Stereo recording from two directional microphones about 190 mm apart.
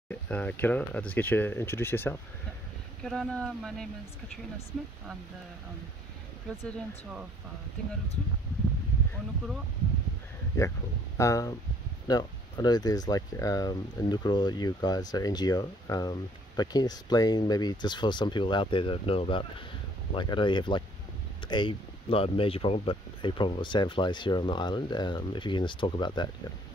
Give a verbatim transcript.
Uh, Kirana, I'll just get you to introduce yourself. Yeah. Kirana, my name is Katrina Smith. I'm the um, president of uh, Tingarutu, Onukuro. Yeah, cool. Um, now, I know there's like um, in Nukuro, you guys are N G O, um, but can you explain maybe just for some people out there that don't know about, like I know you have like a, not a major problem, but a problem with sandflies here on the island. Um, if you can just talk about that. Yeah.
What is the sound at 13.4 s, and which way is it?
Speech, 20° left (ahead or behind).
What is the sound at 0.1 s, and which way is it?
Speech, 10° left (ahead or behind).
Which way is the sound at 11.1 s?
15° left (ahead or behind).